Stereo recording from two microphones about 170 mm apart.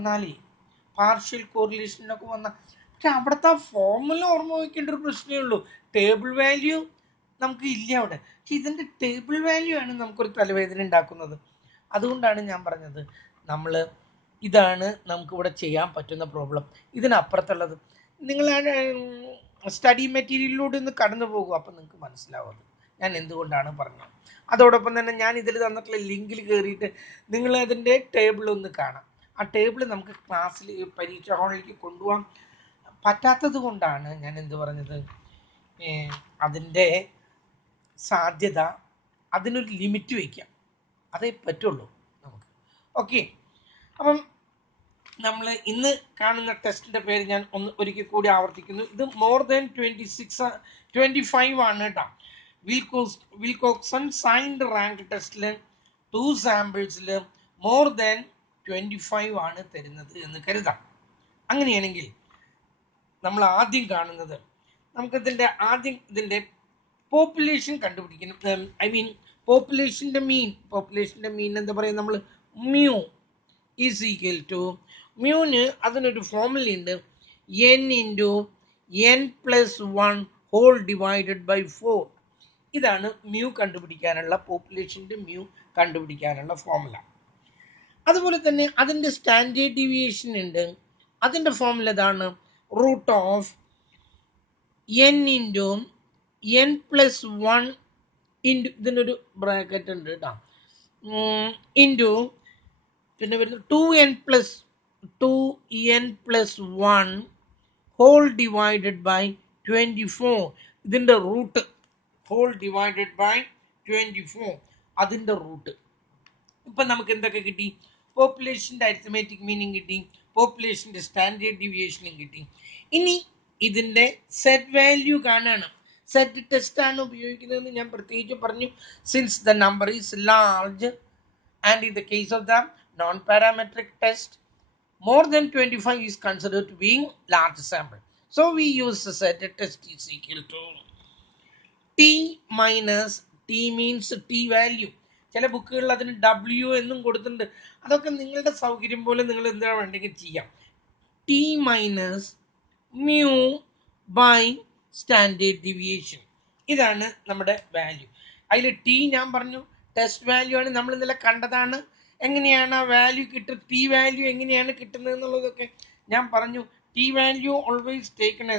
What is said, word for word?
എന്നാലേ പാർഷ്യൽ കോറിലേഷനൊക്കെ വന്നാൽ, പക്ഷെ അവിടുത്തെ ആ ഫോർമുല ഓർമ്മ വയ്ക്കേണ്ട ഒരു പ്രശ്നമേ ഉള്ളൂ. ടേബിൾ വാല്യൂ നമുക്ക് ഇല്ല അവിടെ. പക്ഷെ ഇതിൻ്റെ ടേബിൾ വാല്യൂ ആണ് നമുക്കൊരു തലവേദന ഉണ്ടാക്കുന്നത്. അതുകൊണ്ടാണ് ഞാൻ പറഞ്ഞത് നമ്മൾ ഇതാണ് നമുക്കിവിടെ ചെയ്യാൻ പറ്റുന്ന പ്രോബ്ലം. ഇതിനപ്പുറത്തുള്ളത് നിങ്ങൾ സ്റ്റഡി മെറ്റീരിയലിലൂടെ ഒന്ന് കടന്നു പോകും, അപ്പം നിങ്ങൾക്ക് മനസ്സിലാവും ഞാൻ എന്തുകൊണ്ടാണ് പറഞ്ഞത്. അതോടൊപ്പം തന്നെ ഞാൻ ഇതിൽ തന്നിട്ടുള്ള ലിങ്കിൽ കയറിയിട്ട് നിങ്ങൾ അതിൻ്റെ ടേബിൾ ഒന്ന് കാണാം. ആ ടേബിൾ നമുക്ക് ക്ലാസ്സിൽ പരീക്ഷ ഹാളിലേക്ക് കൊണ്ടുപോകാൻ പറ്റാത്തത് കൊണ്ടാണ് ഞാൻ എന്ത് പറഞ്ഞത്, അതിൻ്റെ സാധ്യത അതിനൊരു ലിമിറ്റ് വയ്ക്കാം, അതേ പറ്റുള്ളൂ നമുക്ക്. ഓക്കെ, അപ്പം നമ്മൾ ഇന്ന് കാണുന്ന ടെസ്റ്റിൻ്റെ പേര് ഞാൻ ഒന്ന് ഒരിക്കൽ കൂടി ആവർത്തിക്കുന്നു. ഇത് more than twenty six twenty five ആണ് കേട്ടോ. വിൽകോക്സ് വിൽകോക്സൺ സൈൻഡ് റാങ്ക് ടെസ്റ്റിൽ to സാമ്പിൾസിൽ more than twenty five ആണ് തരുന്നത് എന്ന് കരുതാം. അങ്ങനെയാണെങ്കിൽ നമ്മൾ ആദ്യം കാണുന്നത്, നമുക്കിതിൻ്റെ ആദ്യം ഇതിൻ്റെ പോപ്പുലേഷൻ കണ്ടുപിടിക്കണം. ഐ മീൻ പോപ്പുലേഷൻ്റെ മീൻ പോപ്പുലേഷൻ്റെ മീൻ എന്താ പറയുക, നമ്മൾ മ്യൂ ഈസ് ഈക്വൽ ടു മ്യൂന് അതിനൊരു ഫോർമുലയുണ്ട്, N into N plus one whole divided by four. ഇതാണ് മ്യൂ കണ്ടുപിടിക്കാനുള്ള, പോപ്പുലേഷൻ്റെ മ്യൂ കണ്ടുപിടിക്കാനുള്ള ഫോർമുല. അതുപോലെ തന്നെ അതിൻ്റെ സ്റ്റാൻഡേർഡ് ഡീവിയേഷൻ ഉണ്ട്, അതിൻ്റെ ഫോർമുല ഇതാണ്, root of N into N plus one into ഇതിനൊരു ബ്രാക്കറ്റ് ഉണ്ട് കേട്ടോ, ഇൻറ്റു പിന്നെ വരുന്നത് to N plus two N plus one whole divided by twenty four. ഇതിൻ്റെ root whole divided by twenty four, അതിൻ്റെ റൂട്ട്. ഇപ്പം നമുക്ക് എന്തൊക്കെ കിട്ടി, പോപ്പുലേഷൻ്റെ അരിത്തമാറ്റിക് മീനിങ് കിട്ടി, പോപ്പുലേഷൻ്റെ സ്റ്റാൻഡേർഡ് ഡീവിയേഷനും കിട്ടി. ഇനി ഇതിൻ്റെ സെറ്റ് വാല്യൂ കാണാണ്. സെറ്റ് ടെസ്റ്റാണ് ഉപയോഗിക്കുന്നതെന്ന് ഞാൻ പ്രത്യേകിച്ച് പറഞ്ഞു. Since the number is large and in the case of the non parametric test more than twenty-five is considered to being large sample. So we use the set test is equal to t minus t means t value. ചില ബുക്കുകളിൽ അതിന് W എന്നും കൊടുത്തിട്ടുണ്ട്. അതൊക്കെ നിങ്ങളുടെ സൗകര്യം പോലെ നിങ്ങൾ എന്താ വേണ്ടെങ്കിൽ ചെയ്യാം. T minus mu by standard deviation, ഇതാണ് നമ്മുടെ വാല്യൂ. അതിൽ ടി ഞാൻ പറഞ്ഞു ടെസ്റ്റ് വാല്യൂ ആണ്, നമ്മൾ ഇന്നലെ കണ്ടതാണ്. എങ്ങനെയാണ് ആ വാല്യൂ കിട്ടുക, ടി വാല്യൂ എങ്ങനെയാണ് കിട്ടുന്നത് എന്നുള്ളതൊക്കെ ഞാൻ പറഞ്ഞു. T value always taken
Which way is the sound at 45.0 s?
35° left (ahead or behind).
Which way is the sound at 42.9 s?
35° left (ahead or behind).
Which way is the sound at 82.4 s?
30° left (ahead or behind).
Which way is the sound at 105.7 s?
20° left (ahead or behind).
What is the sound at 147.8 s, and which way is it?
Speech, 40° left (ahead or behind).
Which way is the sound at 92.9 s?
45° left (ahead or behind).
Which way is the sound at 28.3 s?
20° left (ahead or behind).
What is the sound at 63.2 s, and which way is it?
Speech, 40° left (ahead or behind).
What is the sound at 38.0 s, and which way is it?
A man's voice, 20° left (ahead or behind).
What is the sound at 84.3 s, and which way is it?
Speech, 15° left (ahead or behind).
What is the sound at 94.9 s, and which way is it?
Speech, 25° left (ahead or behind).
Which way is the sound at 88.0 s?
35° left (ahead or behind).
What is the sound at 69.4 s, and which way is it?
A man's voice, 25° left (ahead or behind).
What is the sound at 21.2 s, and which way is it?
A man's voice, 20° left (ahead or behind).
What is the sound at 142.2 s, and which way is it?
A man's voice, 30° left (ahead or behind).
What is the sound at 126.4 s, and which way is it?
Speech, 30° left (ahead or behind).